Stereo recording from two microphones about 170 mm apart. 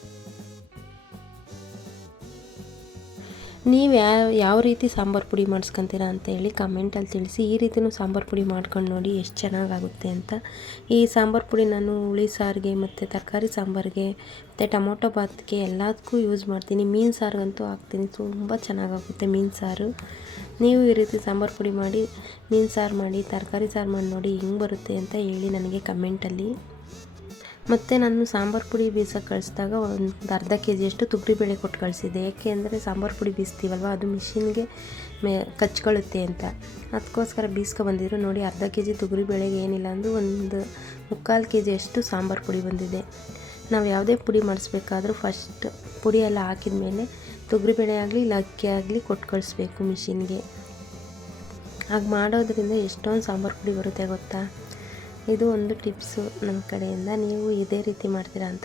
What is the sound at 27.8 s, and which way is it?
A woman's voice, 20° left (ahead or behind).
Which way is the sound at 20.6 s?
30° left (ahead or behind).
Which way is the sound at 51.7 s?
20° left (ahead or behind).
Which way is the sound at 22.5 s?
30° left (ahead or behind).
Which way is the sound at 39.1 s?
20° left (ahead or behind).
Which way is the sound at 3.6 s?
25° left (ahead or behind).